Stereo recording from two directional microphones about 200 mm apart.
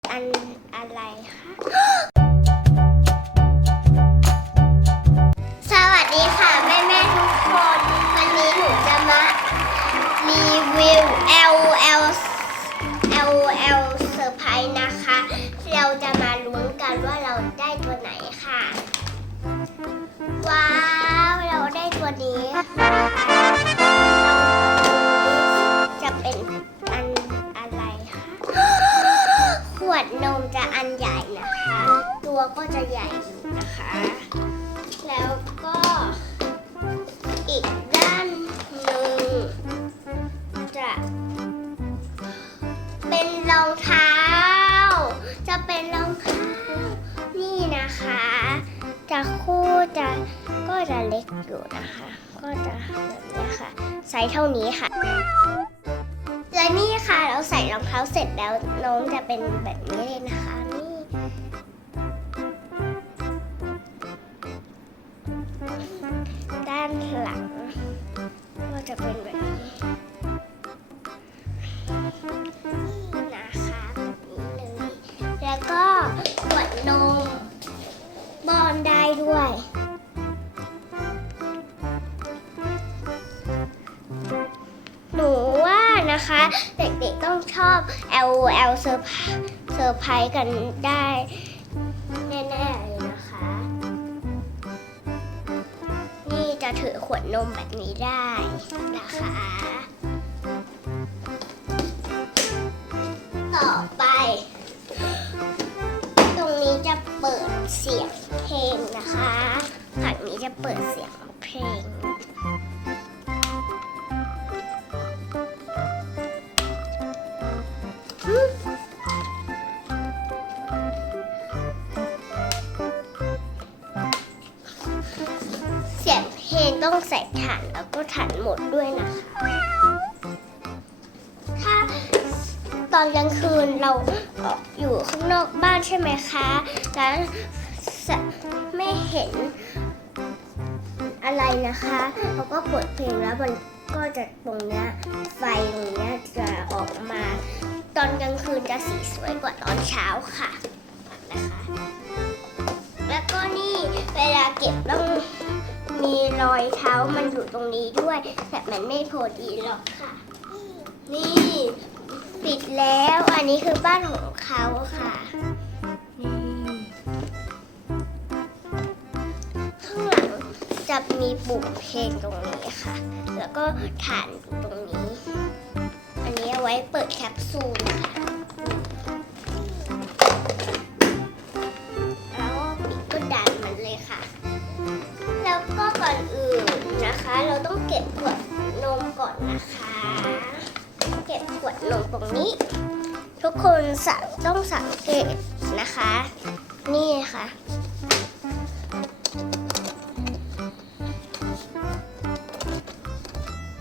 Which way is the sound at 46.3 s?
20° left (ahead or behind).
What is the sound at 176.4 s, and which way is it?
Speech, centre (ahead or behind).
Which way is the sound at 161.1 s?
15° left (ahead or behind).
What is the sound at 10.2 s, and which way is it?
Child singing, 10° left (ahead or behind).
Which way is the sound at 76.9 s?
45° left (ahead or behind).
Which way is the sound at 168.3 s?
Centre (ahead or behind).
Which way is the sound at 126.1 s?
5° left (ahead or behind).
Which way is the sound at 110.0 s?
5° right (ahead or behind).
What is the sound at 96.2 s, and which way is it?
A child's voice, centre (ahead or behind).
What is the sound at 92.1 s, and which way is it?
Music, 5° left (ahead or behind).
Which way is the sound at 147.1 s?
Centre (ahead or behind).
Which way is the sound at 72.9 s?
Centre (ahead or behind).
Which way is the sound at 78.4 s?
40° left (ahead or behind).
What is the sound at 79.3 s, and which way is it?
Music, 15° left (ahead or behind).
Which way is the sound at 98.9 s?
Centre (ahead or behind).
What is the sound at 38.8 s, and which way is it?
Music, 5° left (ahead or behind).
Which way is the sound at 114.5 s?
Centre (ahead or behind).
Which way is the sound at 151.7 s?
Centre (ahead or behind).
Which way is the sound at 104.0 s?
15° left (ahead or behind).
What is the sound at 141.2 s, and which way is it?
A child's voice, 15° right (ahead or behind).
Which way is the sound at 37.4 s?
10° left (ahead or behind).